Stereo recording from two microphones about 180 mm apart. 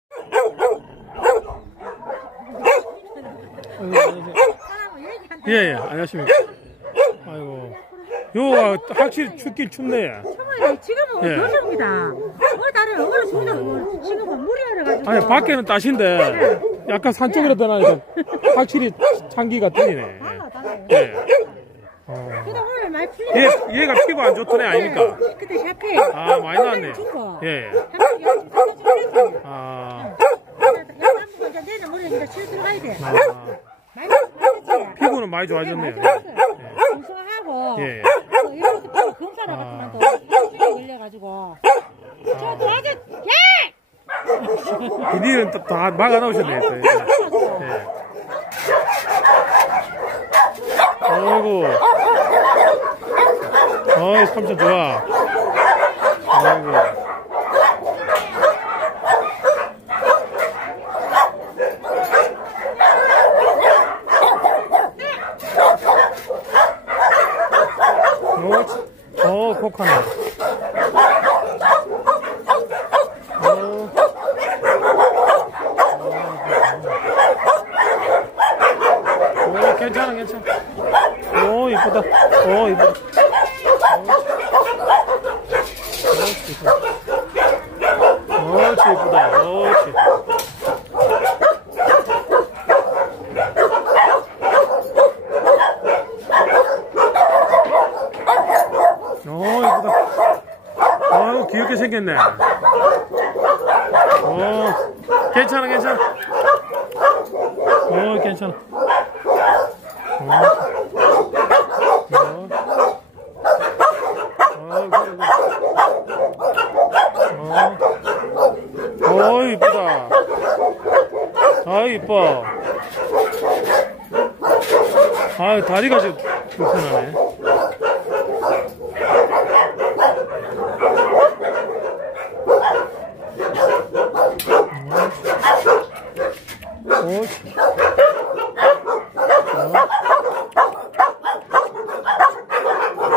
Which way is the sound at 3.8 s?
45° right (ahead or behind).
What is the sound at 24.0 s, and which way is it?
Speech, 10° right (ahead or behind).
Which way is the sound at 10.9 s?
60° left (ahead or behind).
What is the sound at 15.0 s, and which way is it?
Speech, 10° right (ahead or behind).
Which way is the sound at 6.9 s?
45° right (ahead or behind).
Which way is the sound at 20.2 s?
35° left (ahead or behind).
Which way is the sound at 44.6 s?
40° right (ahead or behind).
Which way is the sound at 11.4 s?
75° left (ahead or behind).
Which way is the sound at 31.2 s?
75° right (ahead or behind).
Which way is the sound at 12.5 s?
75° left (ahead or behind).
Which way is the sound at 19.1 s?
25° left (ahead or behind).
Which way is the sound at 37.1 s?
50° right (ahead or behind).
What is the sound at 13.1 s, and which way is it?
Speech, 75° left (ahead or behind).